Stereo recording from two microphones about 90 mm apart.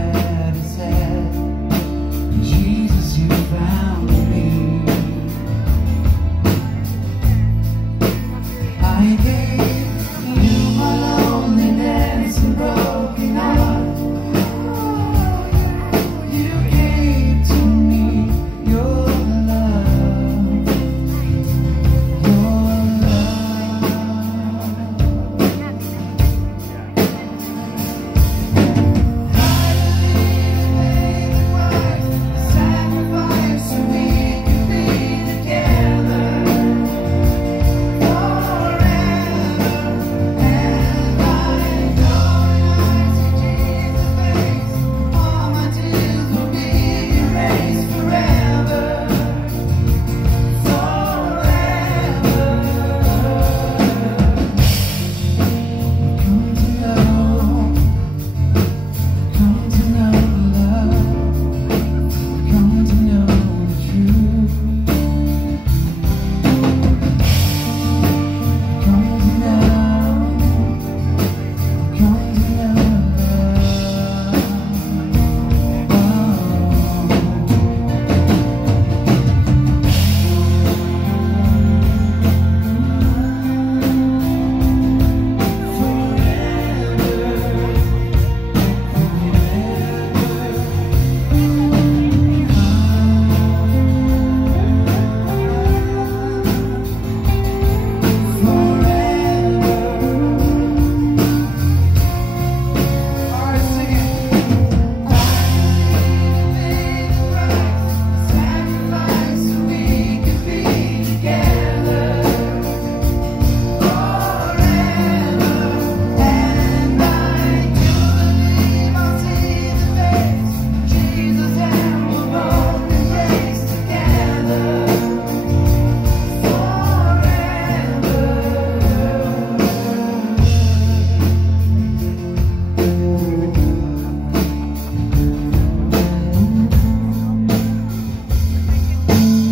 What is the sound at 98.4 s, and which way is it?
Music, 60° left (ahead or behind).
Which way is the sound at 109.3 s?
65° left (ahead or behind).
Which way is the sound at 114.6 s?
65° left (ahead or behind).